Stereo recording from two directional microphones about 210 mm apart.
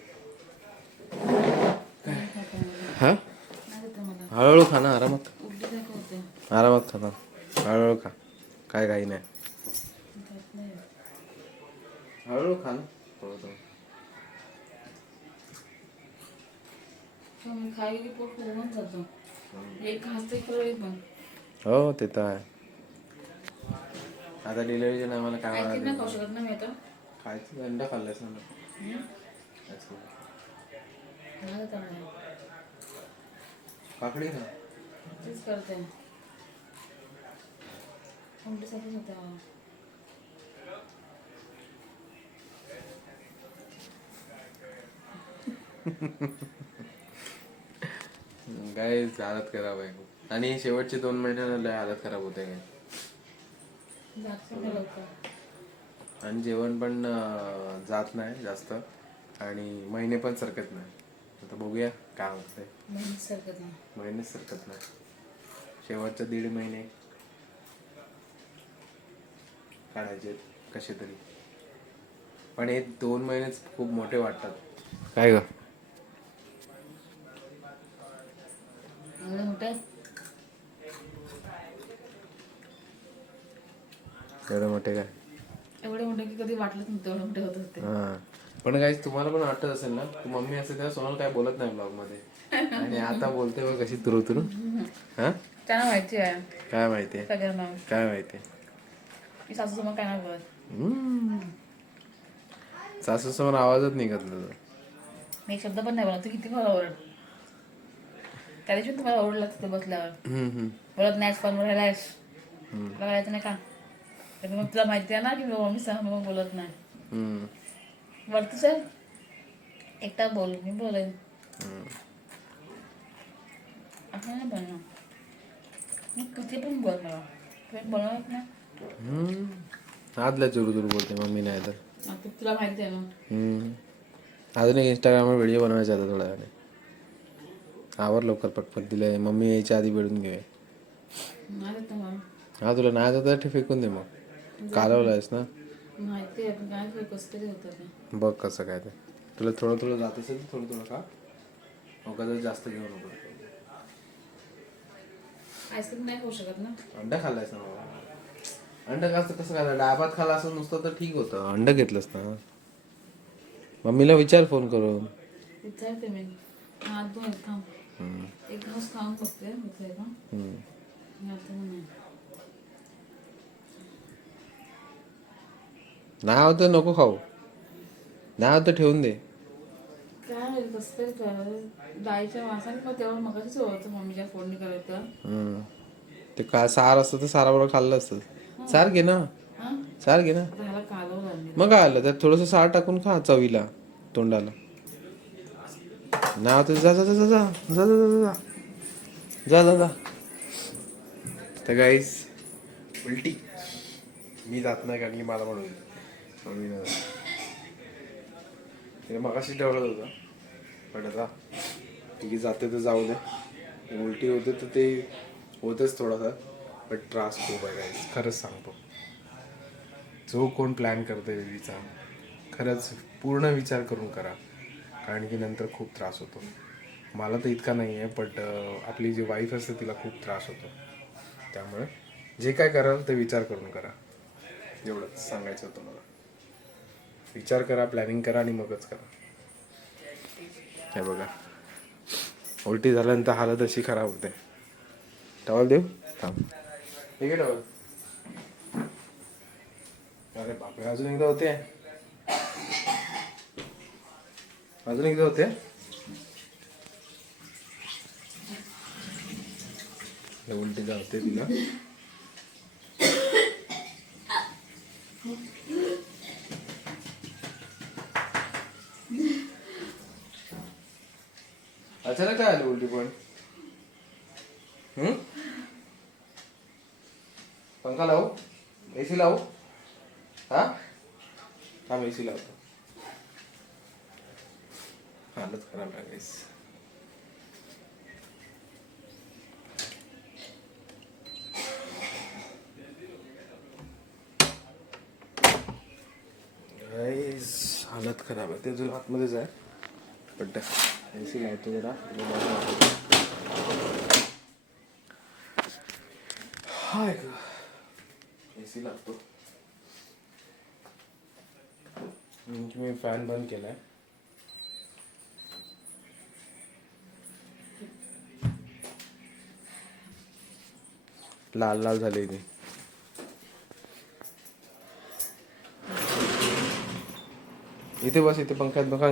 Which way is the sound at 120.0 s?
10° left (ahead or behind).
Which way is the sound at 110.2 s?
Centre (ahead or behind).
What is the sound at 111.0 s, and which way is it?
Speech, 10° left (ahead or behind).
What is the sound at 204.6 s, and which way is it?
Speech, 10° left (ahead or behind).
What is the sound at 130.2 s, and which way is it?
Speech, 10° right (ahead or behind).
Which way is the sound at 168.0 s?
25° right (ahead or behind).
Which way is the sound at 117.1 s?
Centre (ahead or behind).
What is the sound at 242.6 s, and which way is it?
Speech, 10° right (ahead or behind).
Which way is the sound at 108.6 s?
10° left (ahead or behind).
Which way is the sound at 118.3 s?
10° left (ahead or behind).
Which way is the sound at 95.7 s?
5° left (ahead or behind).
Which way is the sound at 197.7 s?
15° right (ahead or behind).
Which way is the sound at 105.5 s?
10° left (ahead or behind).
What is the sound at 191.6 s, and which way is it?
Speech, 30° right (ahead or behind).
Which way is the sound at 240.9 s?
Centre (ahead or behind).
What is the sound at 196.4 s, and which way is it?
Speech, 30° right (ahead or behind).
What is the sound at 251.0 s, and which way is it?
Speech, 20° left (ahead or behind).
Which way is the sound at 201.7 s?
35° left (ahead or behind).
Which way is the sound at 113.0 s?
10° left (ahead or behind).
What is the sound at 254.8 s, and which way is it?
Speech, 20° left (ahead or behind).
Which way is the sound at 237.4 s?
15° left (ahead or behind).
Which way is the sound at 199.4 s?
30° left (ahead or behind).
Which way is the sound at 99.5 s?
10° left (ahead or behind).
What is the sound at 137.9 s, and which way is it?
Speech, 20° right (ahead or behind).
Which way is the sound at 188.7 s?
35° right (ahead or behind).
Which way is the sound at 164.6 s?
30° right (ahead or behind).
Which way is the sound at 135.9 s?
30° right (ahead or behind).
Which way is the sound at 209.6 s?
15° left (ahead or behind).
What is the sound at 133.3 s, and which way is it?
Speech, 30° right (ahead or behind).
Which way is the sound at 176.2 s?
30° right (ahead or behind).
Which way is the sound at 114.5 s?
10° left (ahead or behind).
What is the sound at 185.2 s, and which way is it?
Speech, 20° right (ahead or behind).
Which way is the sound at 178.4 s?
30° right (ahead or behind).